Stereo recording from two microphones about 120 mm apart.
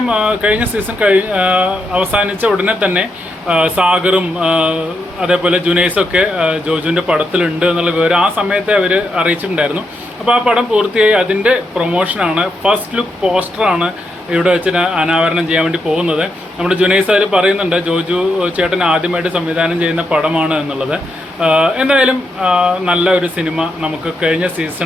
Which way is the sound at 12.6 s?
5° right (ahead or behind).